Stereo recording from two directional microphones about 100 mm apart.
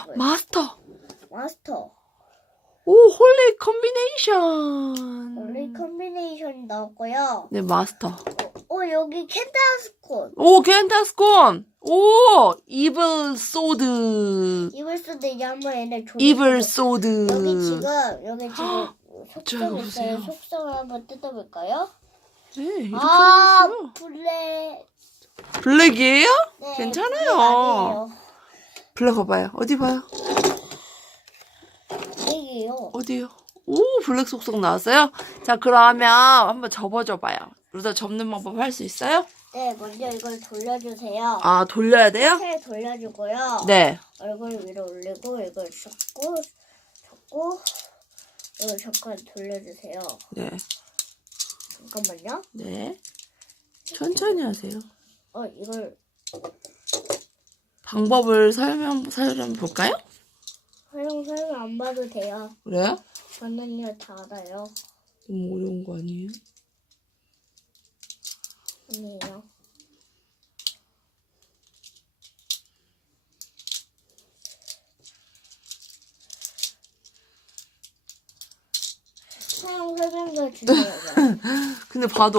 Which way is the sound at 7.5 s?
10° left (ahead or behind).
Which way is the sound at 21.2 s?
40° left (ahead or behind).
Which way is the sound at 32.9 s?
5° left (ahead or behind).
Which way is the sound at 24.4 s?
30° right (ahead or behind).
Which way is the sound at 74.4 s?
35° left (ahead or behind).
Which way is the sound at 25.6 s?
Centre (ahead or behind).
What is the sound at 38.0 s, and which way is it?
Speech, 5° left (ahead or behind).